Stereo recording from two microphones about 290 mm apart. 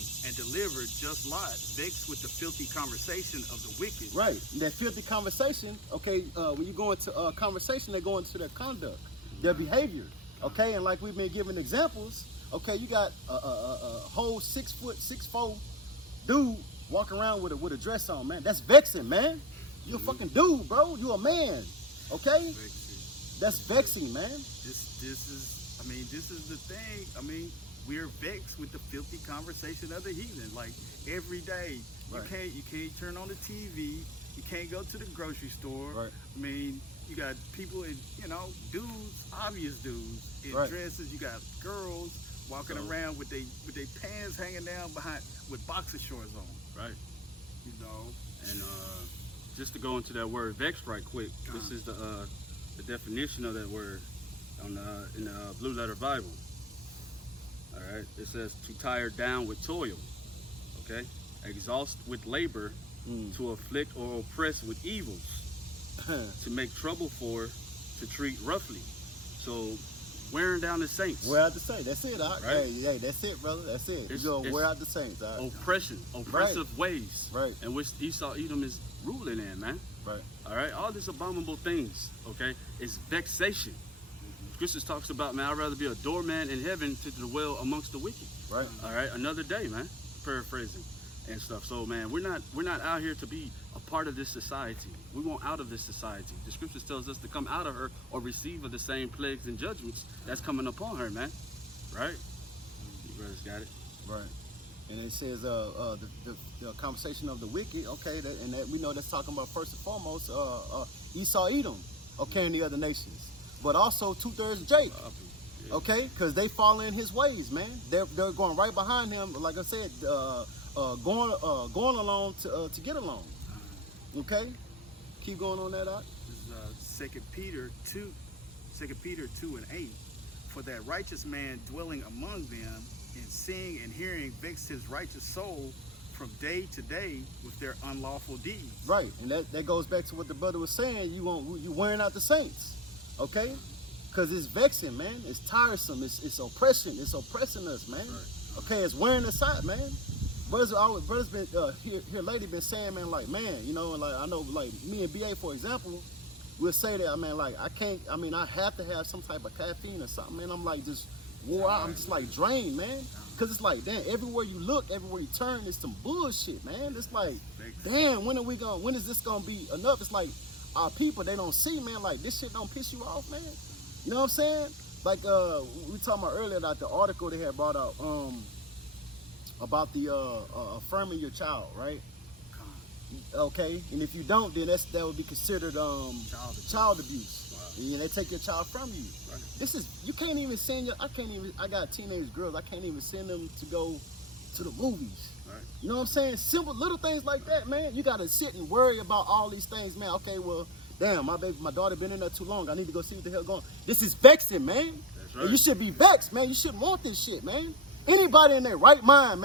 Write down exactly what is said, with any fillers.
and delivered just Lot, vexed with the filthy conversation of the wicked. Right. And that filthy conversation, okay, uh, when you go into uh, conversation, they go into their conduct, their behavior, okay? And like we've been giving examples, okay, you got a, a, a, a whole six foot, six foot dude walking around with a, with a dress on, man. That's vexing, man. You're mm-hmm. a fucking dude, bro. You're a man, okay? Vexing. That's vexing, man. This, this is, I mean, this is the thing. I mean, we're vexed with the filthy conversation of the heathen. Like every day, right. you can't you can't turn on the T V. You can't go to the grocery store. Right. I mean, you got people in, you know, dudes, obvious dudes in right. dresses. You got girls walking so, around with they with their pants hanging down behind with boxer shorts on. Right. You know. And uh, just to go into that word vexed right quick. Uh-huh. This is the uh, the definition of that word on the, in the uh, Blue Letter Bible. All right, it says to tire down with toil, okay? Exhaust with labor, mm. to afflict or oppress with evils, to make trouble for, to treat roughly. So wearing down the saints. Wear out the saints, that's it, all right? right? Hey, hey, that's it, brother, that's it. It's, You're going to wear out the saints, all right? Oppression, oppressive right. ways, right? And which Esau, Edom is ruling in, man. Right. All right, all these abominable things, okay, is vexation. Scriptures talks about, man, I'd rather be a doorman in heaven to dwell amongst the wicked. Right. All right. Another day, man. Paraphrasing and stuff. So, man, we're not we're not out here to be a part of this society. We want out of this society. The scriptures tells us to come out of her or receive of the same plagues and judgments that's coming upon her, man. Right. You brothers got it. Right. And it says uh, uh, the, the, the conversation of the wicked. Okay. That, and that we know that's talking about first and foremost uh, uh, Esau, Edom, okay, and the other nations. But also two-thirds of Jake, okay? Because they fall in his ways, man. They're, they're going right behind him, like I said, uh, uh, going uh, going along to uh, to get along, okay? Keep going on that out. This is uh, Second Peter two, Second Peter two and eight. For that righteous man dwelling among them, and seeing and hearing, vexed his righteous soul from day to day with their unlawful deeds. Right, and that, that goes back to what the brother was saying. You want you wearing out the saints. Okay, because it's vexing, man. It's tiresome. It's it's oppression. It's oppressing us, man. Right. Okay, it's wearing us out, man. Brothers, always, brothers been uh, here, here lately been saying, man, like, man, you know, like I know, like me and B A, for example, we'll say that, I mean, like I can't. I mean, I have to have some type of caffeine or something, man. I'm like just wore out. I'm just like drained, man. Because it's like, damn, everywhere you look, everywhere you turn, it's some bullshit, man. It's like, damn, when are we gonna? When is this gonna be enough? It's like. Our people, they don't see, man, like this shit don't piss you off, man. You know what I'm saying? Like uh we were talking about earlier about the article they had brought out um about the uh, uh affirming your child, right? Okay, and if you don't, then that's that would be considered um child abuse. Child abuse. Wow. And they take your child from you. Right. This is you can't even send your I can't even I got teenage girls, I can't even send them to go to the movies. Right. You know what I'm saying? Simple little things like that, man. You gotta sit and worry about all these things, man. Okay, well, damn, my baby, my daughter been in there too long. I need to go see what the hell going on. This is vexing, man. That's right. And you should be vexed, man. You shouldn't want this shit, man. Anybody in their right mind, man.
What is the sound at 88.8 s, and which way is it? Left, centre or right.
Speech, centre.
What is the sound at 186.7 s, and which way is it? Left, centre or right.
A man's voice, centre.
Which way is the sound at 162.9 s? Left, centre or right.
Centre.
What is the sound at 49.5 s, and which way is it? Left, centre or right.
Speech, centre.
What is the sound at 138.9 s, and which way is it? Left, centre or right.
Speech, centre.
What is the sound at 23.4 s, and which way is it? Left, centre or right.
Speech, centre.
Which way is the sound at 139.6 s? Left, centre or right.
Centre.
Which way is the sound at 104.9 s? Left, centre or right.
Centre.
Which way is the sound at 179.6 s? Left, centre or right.
Centre.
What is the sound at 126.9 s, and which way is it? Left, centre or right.
Speech, centre.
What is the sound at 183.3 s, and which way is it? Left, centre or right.
Speech, centre.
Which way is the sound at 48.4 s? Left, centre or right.
Centre.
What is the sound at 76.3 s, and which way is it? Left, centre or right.
Speech, centre.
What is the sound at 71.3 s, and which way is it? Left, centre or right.
Speech, centre.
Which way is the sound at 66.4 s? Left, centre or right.
Centre.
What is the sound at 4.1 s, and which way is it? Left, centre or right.
Speech, centre.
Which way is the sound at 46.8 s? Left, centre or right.
Centre.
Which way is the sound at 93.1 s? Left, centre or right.
Centre.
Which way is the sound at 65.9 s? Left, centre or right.
Centre.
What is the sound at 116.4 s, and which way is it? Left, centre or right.
Speech, centre.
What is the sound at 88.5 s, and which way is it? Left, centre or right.
Speech, centre.